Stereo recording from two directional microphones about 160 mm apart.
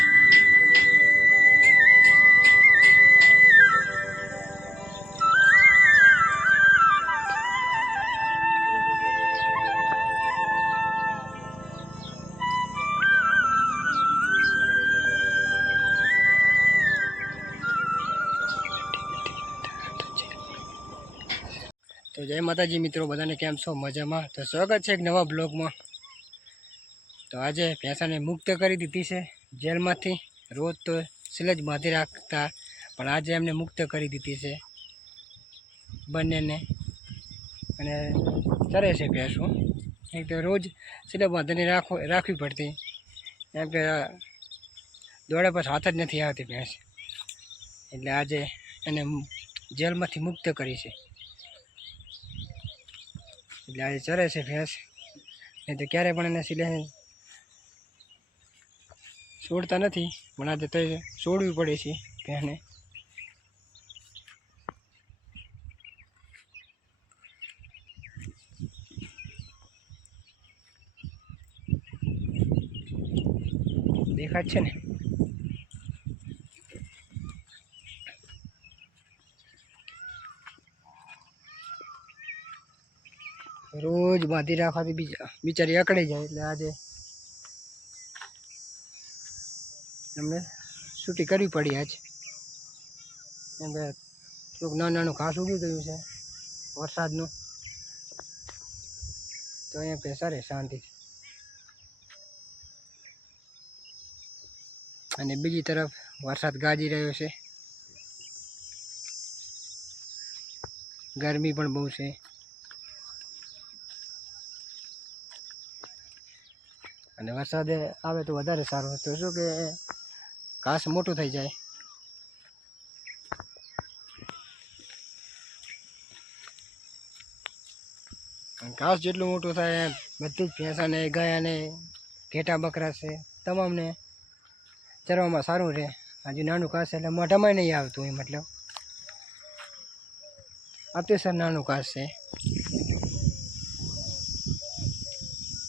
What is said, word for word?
તો જય માતાજી મિત્રો, બધાને કેમ છો? મજામાં? તો સ્વાગત છે એક નવા બ્લોગમાં. તો આજે ભેંસાને મુક્ત કરી દીધી છે જેલમાંથી. રોજ તો સિલે જ બાંધી રાખતા, પણ આજે એમને મુક્ત કરી દીધી છે બંનેને. અને ચરે છે ભેંસું. એક તો રોજ સિલે બાંધીને રાખો રાખવી પડતી, એમ કે દોડે પાસ હાથ જ નથી આવતી ભેંસ. એટલે આજે એને જેલમાંથી મુક્ત કરી છે. એટલે આજે ચરે છે ભેંસ. નહીં તો ક્યારે પણ એને સિલે છોડતા નથી, પણ આજે તો છોડવી પડે છે ભેંસને. દેખાય છે ને? રોજ બાંધી રાખવાથી બીજા બિચારી અકળી જાય. એટલે આજે એમને છૂટી કરવી પડી આજ. કેમ કે થોડુંક નાનું નાનું ઘાસ ઉગી ગયું છે વરસાદનું. તો અહીંયા ભેંસા રહે શાંતિ. અને બીજી તરફ વરસાદ ગાજી રહ્યો છે. ગરમી પણ બહુ છે. અને વરસાદ આવે તો વધારે સારું. તો શું કે ઘાસ મોટું થઈ જાય. ઘાસ જેટલું મોટું થાય બધી જ ભેંસાને ગાયાને ઘેટા બકરા છે તમામને ચરવામાં સારું રહે. હજુ નાનું ઘાસ એટલે મોઢામાં નહીં આવતું એ મતલબ અતિશય નાનું ઘાસ છે.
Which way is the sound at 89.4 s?
40° right (ahead or behind).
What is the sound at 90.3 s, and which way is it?
Speech, 15° right (ahead or behind).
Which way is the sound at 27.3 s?
5° right (ahead or behind).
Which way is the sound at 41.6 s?
Centre (ahead or behind).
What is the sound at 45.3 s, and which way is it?
Speech, centre (ahead or behind).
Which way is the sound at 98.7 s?
55° right (ahead or behind).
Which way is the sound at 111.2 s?
5° right (ahead or behind).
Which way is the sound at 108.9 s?
50° right (ahead or behind).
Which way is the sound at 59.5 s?
5° right (ahead or behind).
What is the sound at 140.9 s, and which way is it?
Speech, 5° right (ahead or behind).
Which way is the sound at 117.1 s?
10° right (ahead or behind).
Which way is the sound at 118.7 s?
20° right (ahead or behind).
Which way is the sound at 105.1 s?
10° right (ahead or behind).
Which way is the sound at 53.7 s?
Centre (ahead or behind).